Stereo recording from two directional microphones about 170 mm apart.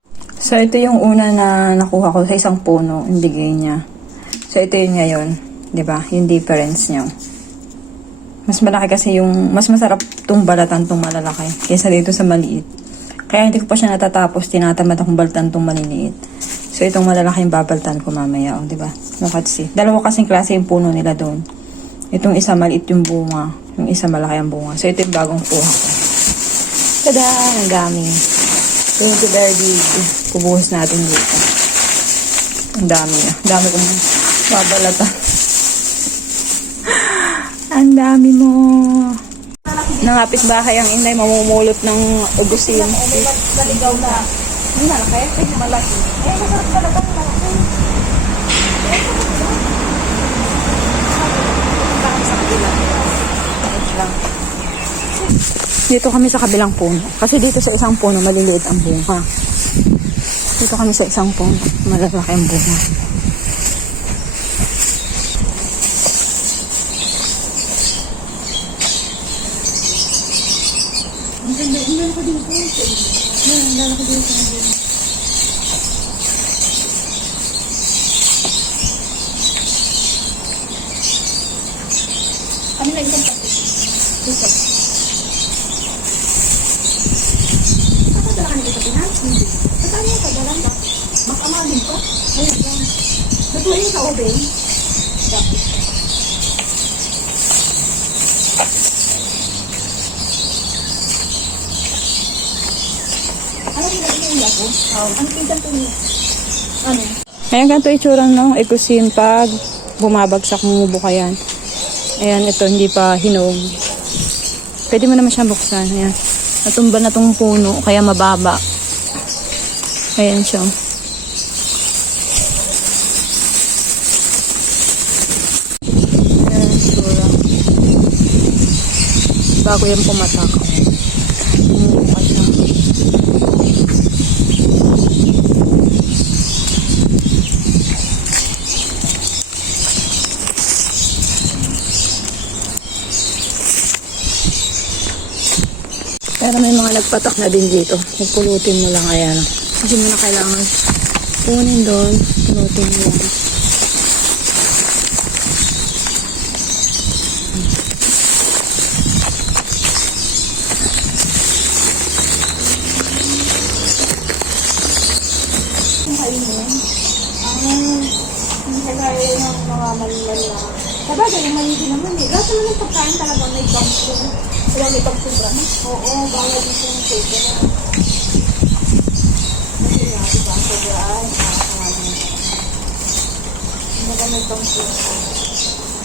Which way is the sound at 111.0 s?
5° left (ahead or behind).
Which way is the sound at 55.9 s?
10° left (ahead or behind).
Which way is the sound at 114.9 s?
5° left (ahead or behind).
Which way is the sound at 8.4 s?
10° left (ahead or behind).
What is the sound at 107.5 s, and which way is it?
Speech, centre (ahead or behind).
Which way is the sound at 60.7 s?
15° left (ahead or behind).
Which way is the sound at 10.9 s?
20° left (ahead or behind).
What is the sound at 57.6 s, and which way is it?
Speech, 20° left (ahead or behind).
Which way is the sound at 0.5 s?
15° left (ahead or behind).